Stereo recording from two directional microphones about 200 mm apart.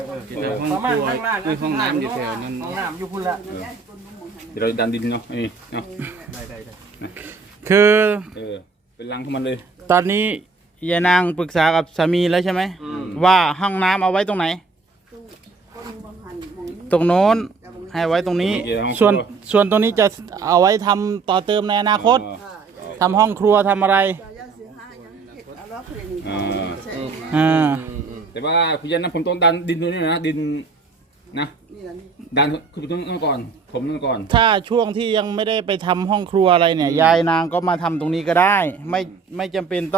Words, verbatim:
ห้องครัวคือห้องน้ำอยู่แถวนั้นห้องน้ำอยู่พุ่นละเดี๋ยวเราดันดินเนาะนี่เนาะได้ได้คือเออเป็นรังของมันเลยตอนนี้ยายนางปรึกษากับสามีแล้วใช่ไหมว่าห้องน้ำเอาไว้ตรงไหนตรงโน้นให้ไว้ตรงนี้ส่วนส่วนตรงนี้จะเอาไว้ทำต่อเติมในอนาคตทำห้องครัวทำอะไรอ่าแต่ว่าคุณยันนะผมต้องดันดินตรงนี้นะดินนะดันคือต้องก่อนผมต้องก่อนถ้าช่วงที่ยังไม่ได้ไปทำห้องครัวอะไรเนี่ยยายนางก็มาทำตรงนี้ก็ได้ไม่ไม่จำเป็นต้อง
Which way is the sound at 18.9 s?
10° right (ahead or behind).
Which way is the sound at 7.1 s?
10° right (ahead or behind).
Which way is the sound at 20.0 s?
15° right (ahead or behind).